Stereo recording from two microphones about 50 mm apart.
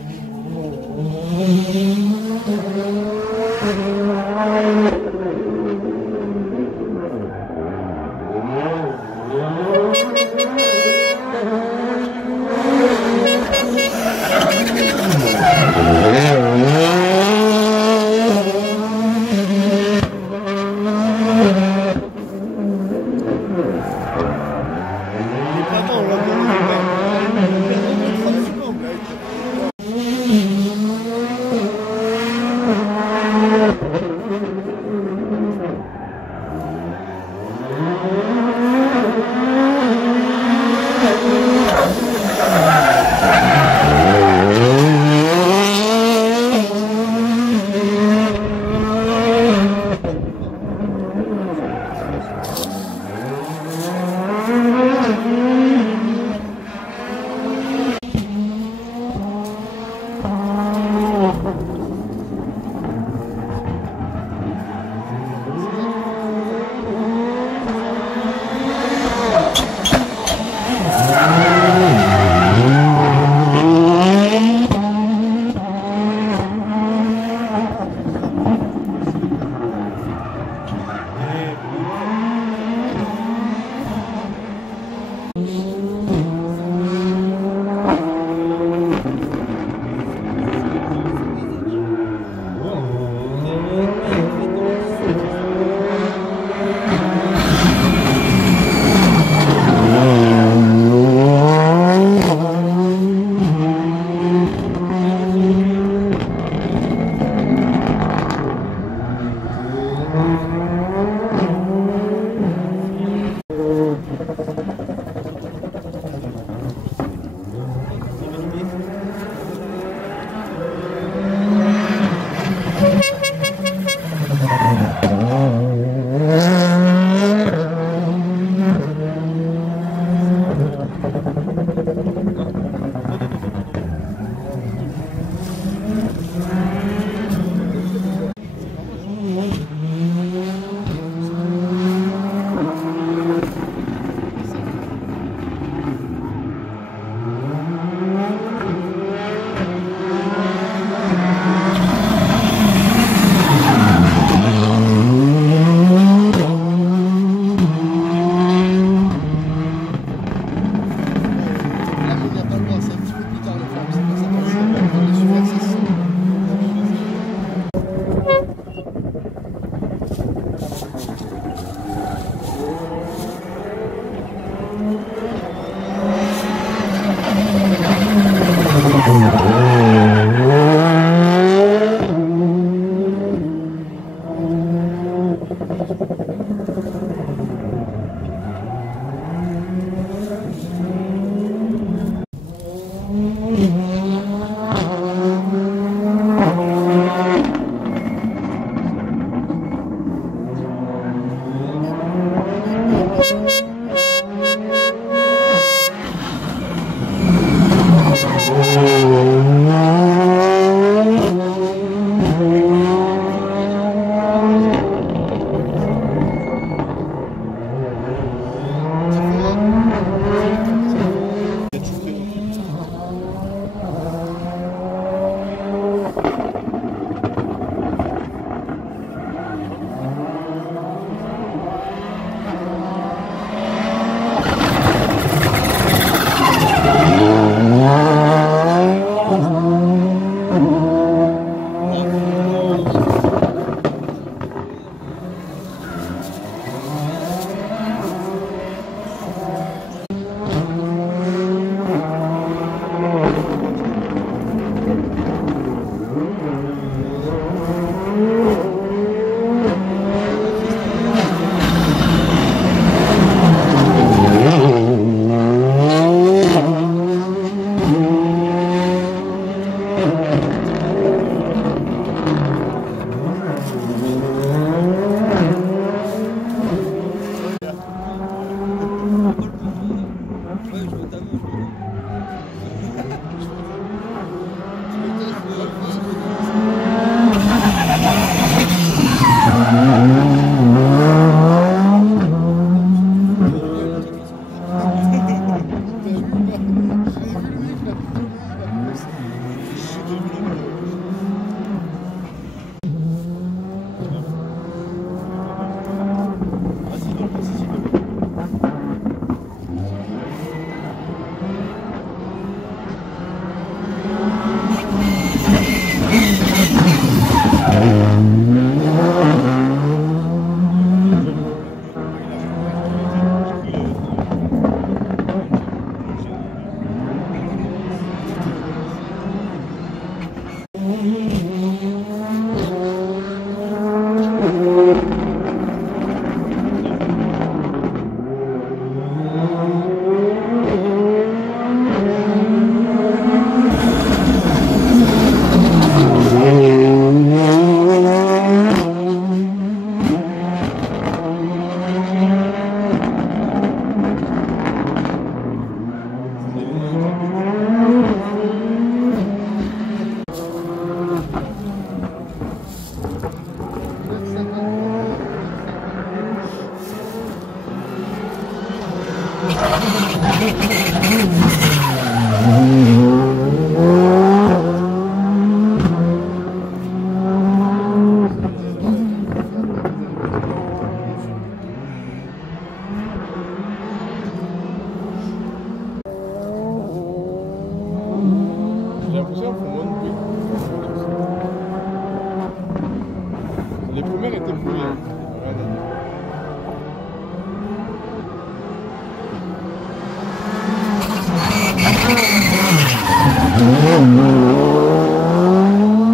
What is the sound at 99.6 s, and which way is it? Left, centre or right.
Vehicle, right.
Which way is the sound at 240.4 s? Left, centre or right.
Right.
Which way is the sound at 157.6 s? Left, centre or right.
Centre.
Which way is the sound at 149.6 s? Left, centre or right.
Centre.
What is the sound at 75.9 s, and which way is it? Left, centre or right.
Vehicle, right.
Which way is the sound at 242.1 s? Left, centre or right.
Right.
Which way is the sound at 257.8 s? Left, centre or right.
Left.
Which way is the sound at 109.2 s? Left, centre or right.
Left.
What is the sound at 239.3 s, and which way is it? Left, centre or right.
Vehicle, centre.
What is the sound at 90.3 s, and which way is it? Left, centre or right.
Vehicle, centre.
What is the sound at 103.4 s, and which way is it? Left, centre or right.
Vehicle, centre.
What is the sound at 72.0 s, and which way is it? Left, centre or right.
Vehicle, centre.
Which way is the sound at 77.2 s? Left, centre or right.
Right.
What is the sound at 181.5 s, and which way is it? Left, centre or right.
Vehicle, centre.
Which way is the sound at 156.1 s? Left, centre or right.
Centre.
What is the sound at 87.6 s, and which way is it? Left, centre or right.
Vehicle, right.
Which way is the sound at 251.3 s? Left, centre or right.
Right.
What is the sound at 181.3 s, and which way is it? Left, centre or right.
Vehicle, left.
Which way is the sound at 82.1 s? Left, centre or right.
Centre.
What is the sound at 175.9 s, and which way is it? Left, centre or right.
Vehicle, centre.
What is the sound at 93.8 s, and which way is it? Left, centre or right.
Vehicle, left.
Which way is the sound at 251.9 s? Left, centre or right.
Right.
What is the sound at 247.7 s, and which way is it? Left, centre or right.
Cattle, left.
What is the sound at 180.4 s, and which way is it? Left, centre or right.
Vehicle, left.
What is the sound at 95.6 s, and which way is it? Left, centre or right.
Vehicle, centre.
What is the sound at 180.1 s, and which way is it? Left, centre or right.
Vehicle, left.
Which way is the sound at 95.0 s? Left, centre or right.
Centre.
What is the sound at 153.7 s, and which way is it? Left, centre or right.
Vehicle, right.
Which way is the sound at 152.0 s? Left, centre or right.
Right.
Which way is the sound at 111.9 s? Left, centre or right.
Left.